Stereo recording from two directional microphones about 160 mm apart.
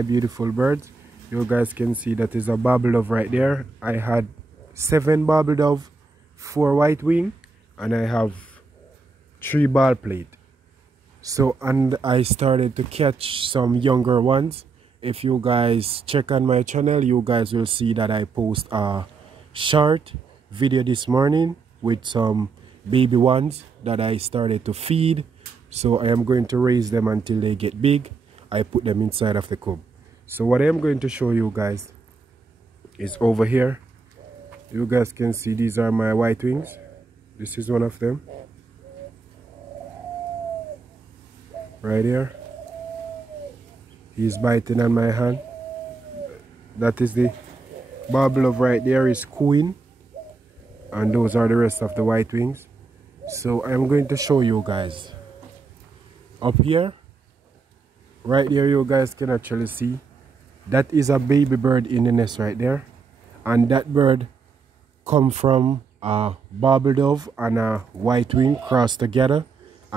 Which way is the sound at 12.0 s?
35° right (ahead or behind).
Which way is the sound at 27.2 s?
30° right (ahead or behind).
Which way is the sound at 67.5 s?
15° right (ahead or behind).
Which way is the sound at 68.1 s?
30° right (ahead or behind).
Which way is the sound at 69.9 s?
30° right (ahead or behind).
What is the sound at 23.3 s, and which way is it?
Speech, 40° right (ahead or behind).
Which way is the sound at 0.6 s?
15° right (ahead or behind).